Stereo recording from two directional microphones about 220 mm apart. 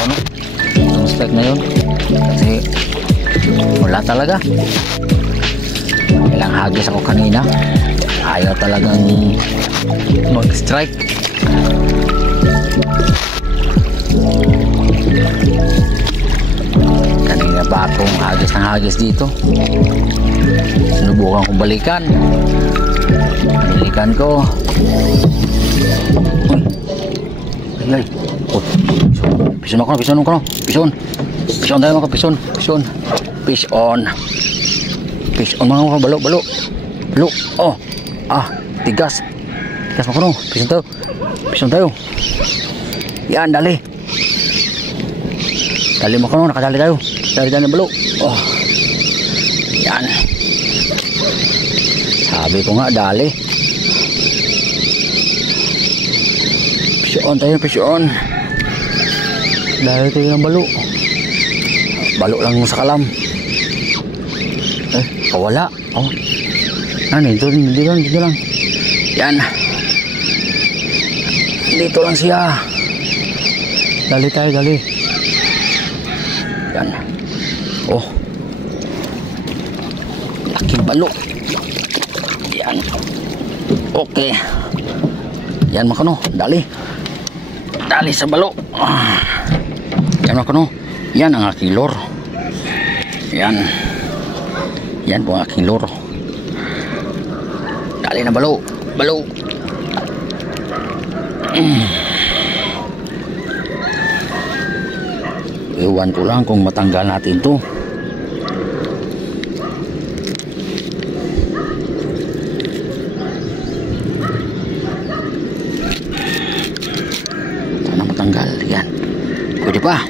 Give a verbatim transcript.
ano, start ngayon kasi wala talaga. Ilang hagis ako kanina, ayaw talagang mag-strike. Kanina pa akong hagis ng hagis dito, sinubukan kong balikan balikan ko. Uy, ay, oh, pison ako na, pison ako na, pison, pison tayo mga pison, pison, pison, pison mga mga balo, balo, balo, oh, ah, tigas, tigas mga no, pison tayo, pison tayo, yan, dali, dali mga no, nakadali tayo, dali dali balo, oh, yan, sabi ko nga, dali, pison tayo, pison. Dahil tayo ng balo. Balo lang mo sa kalam. Eh, kawala. Oh. Ano, dito, dito lang, dito lang. Yan. Dito lang siya. Dali tayo, dali. Yan. Oh. Laking balo. Yan. Okay. Yan mga kano, dali. Dali sa balo. Ah. Yan mga kano, yan ang aking lure. Yan. Yan po ang aking lure. Dali na balo. Balo. Mm. Iwan ko lang kung matanggal natin to. Sana matanggal. Yan. Pwede pa.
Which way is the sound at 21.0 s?
10° right (ahead or behind).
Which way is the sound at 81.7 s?
30° right (ahead or behind).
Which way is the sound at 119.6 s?
Centre (ahead or behind).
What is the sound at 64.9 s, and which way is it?
Speech, 15° right (ahead or behind).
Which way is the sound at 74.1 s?
25° right (ahead or behind).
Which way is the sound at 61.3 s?
5° right (ahead or behind).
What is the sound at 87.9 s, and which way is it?
Speech, 5° right (ahead or behind).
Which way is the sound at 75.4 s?
50° right (ahead or behind).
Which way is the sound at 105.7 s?
15° right (ahead or behind).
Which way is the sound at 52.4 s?
20° right (ahead or behind).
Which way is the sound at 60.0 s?
20° right (ahead or behind).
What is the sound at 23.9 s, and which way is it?
Speech, 15° left (ahead or behind).